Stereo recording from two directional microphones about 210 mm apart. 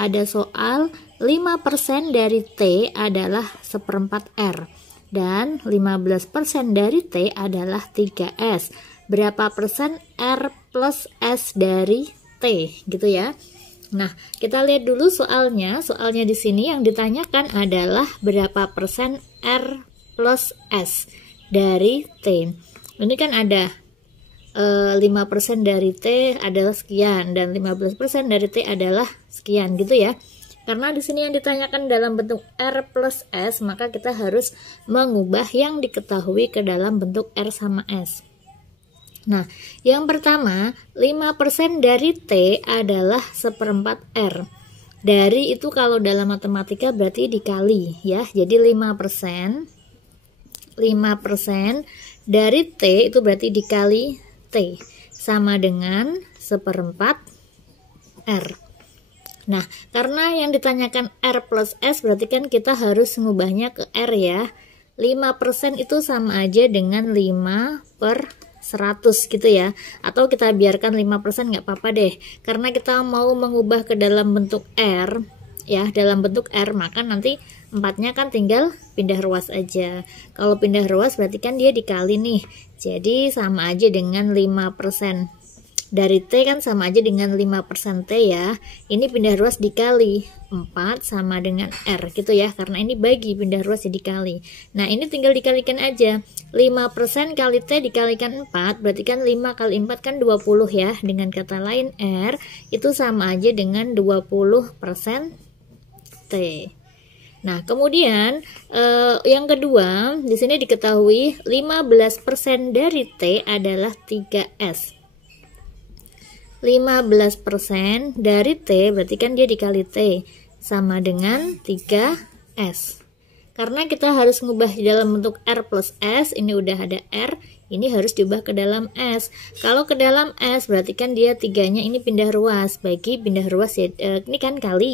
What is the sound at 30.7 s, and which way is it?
A woman's voice, 20° left (ahead or behind).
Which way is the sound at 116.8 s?
40° left (ahead or behind).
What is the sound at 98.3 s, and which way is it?
A woman's voice, 35° left (ahead or behind).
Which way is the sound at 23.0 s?
35° left (ahead or behind).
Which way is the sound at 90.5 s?
40° left (ahead or behind).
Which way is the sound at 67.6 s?
40° left (ahead or behind).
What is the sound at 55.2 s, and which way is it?
A woman's voice, 40° left (ahead or behind).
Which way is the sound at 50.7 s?
40° left (ahead or behind).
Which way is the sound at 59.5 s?
35° left (ahead or behind).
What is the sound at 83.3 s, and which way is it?
Speech, 40° left (ahead or behind).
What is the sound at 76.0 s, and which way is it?
Speech, 35° left (ahead or behind).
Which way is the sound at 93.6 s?
40° left (ahead or behind).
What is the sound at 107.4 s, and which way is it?
A woman's voice, 35° left (ahead or behind).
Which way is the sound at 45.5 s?
35° left (ahead or behind).